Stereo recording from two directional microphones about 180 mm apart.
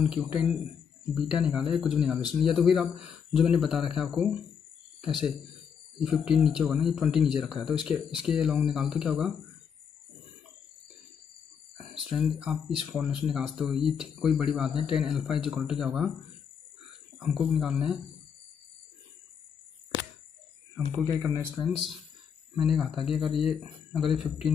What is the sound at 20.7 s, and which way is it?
Speech, 15° right (ahead or behind).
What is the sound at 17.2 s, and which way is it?
Speech, 5° right (ahead or behind).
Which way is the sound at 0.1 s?
5° right (ahead or behind).